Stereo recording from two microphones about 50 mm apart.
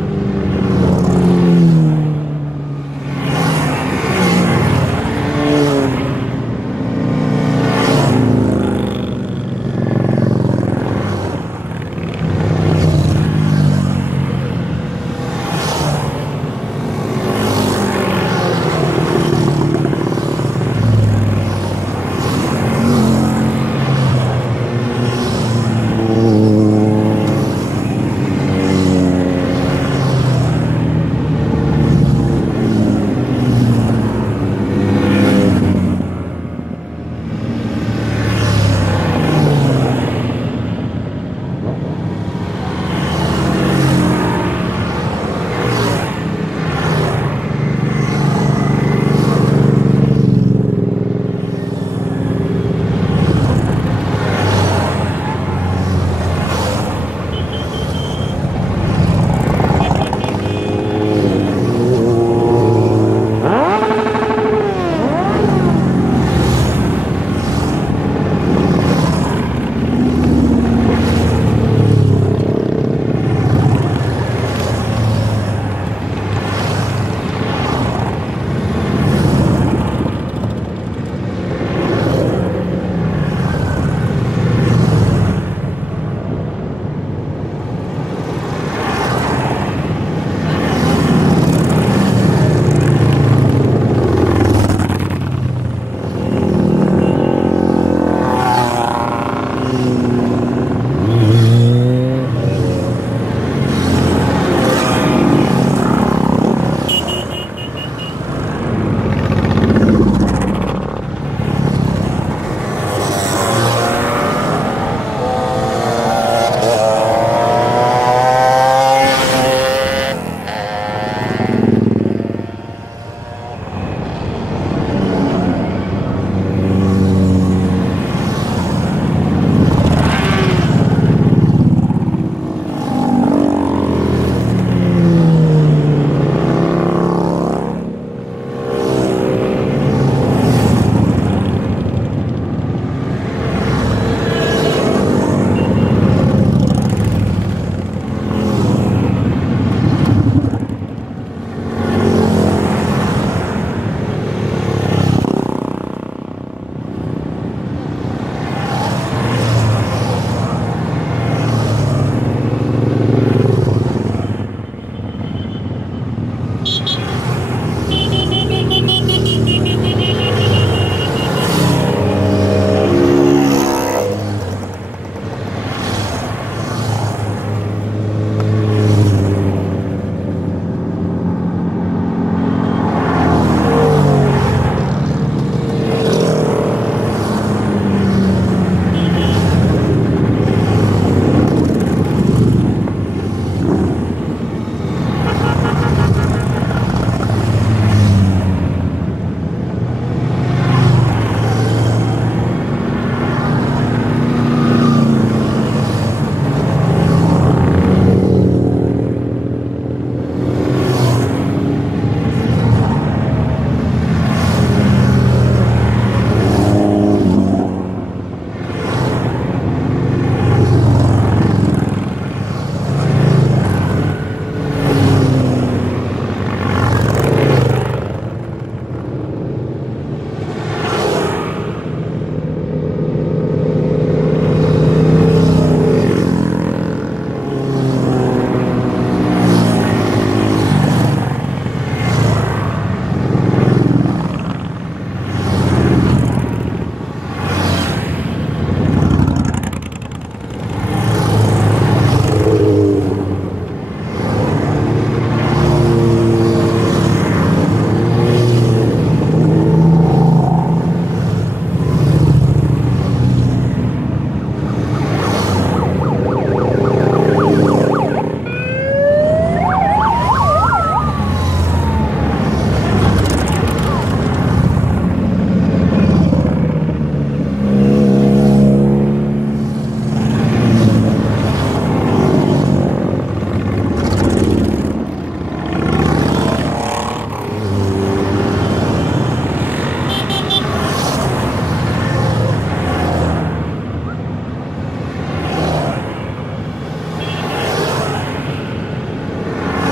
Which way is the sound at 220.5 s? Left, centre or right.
Right.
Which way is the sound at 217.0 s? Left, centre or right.
Right.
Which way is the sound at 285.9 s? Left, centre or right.
Right.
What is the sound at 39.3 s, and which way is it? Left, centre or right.
Vehicle, right.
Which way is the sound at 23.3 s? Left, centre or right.
Right.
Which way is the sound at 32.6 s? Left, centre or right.
Right.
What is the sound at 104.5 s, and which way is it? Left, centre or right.
Vehicle, right.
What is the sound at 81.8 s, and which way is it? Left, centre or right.
Vehicle, right.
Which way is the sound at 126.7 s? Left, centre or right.
Right.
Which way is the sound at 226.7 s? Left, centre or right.
Right.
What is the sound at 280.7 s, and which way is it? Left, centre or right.
Vehicle, right.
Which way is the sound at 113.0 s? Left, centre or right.
Right.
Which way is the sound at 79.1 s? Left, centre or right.
Right.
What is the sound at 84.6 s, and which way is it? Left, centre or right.
Vehicle, right.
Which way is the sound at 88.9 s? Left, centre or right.
Right.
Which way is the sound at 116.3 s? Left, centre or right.
Right.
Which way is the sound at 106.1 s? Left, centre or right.
Right.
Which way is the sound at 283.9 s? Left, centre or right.
Right.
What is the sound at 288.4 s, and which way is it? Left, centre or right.
Vehicle, right.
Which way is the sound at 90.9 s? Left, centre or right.
Right.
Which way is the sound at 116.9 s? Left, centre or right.
Right.